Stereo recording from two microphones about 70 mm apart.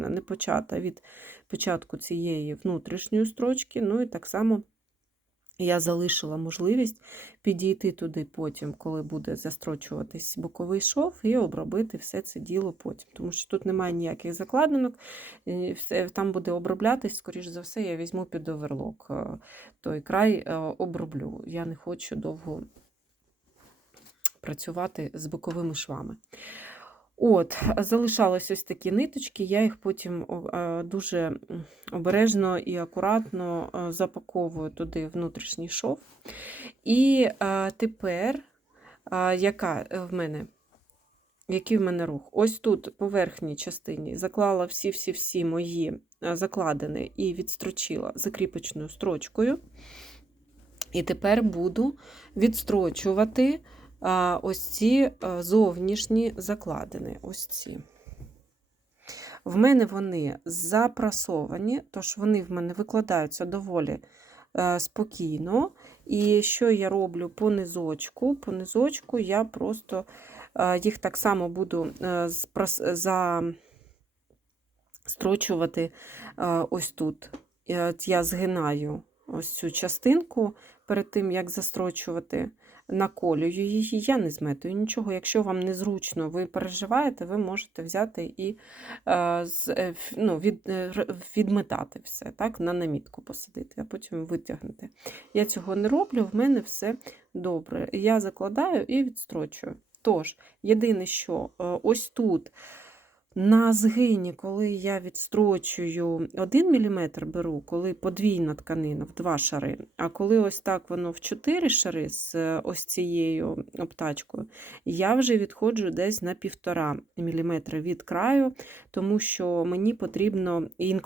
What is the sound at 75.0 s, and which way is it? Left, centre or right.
Speech, right.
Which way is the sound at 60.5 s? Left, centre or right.
Right.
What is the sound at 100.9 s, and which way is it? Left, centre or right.
Speech, right.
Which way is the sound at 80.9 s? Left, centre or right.
Right.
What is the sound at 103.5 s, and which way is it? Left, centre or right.
A woman's voice, right.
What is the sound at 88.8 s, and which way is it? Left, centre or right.
Speech, centre.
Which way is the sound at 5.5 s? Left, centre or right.
Right.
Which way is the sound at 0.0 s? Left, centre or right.
Right.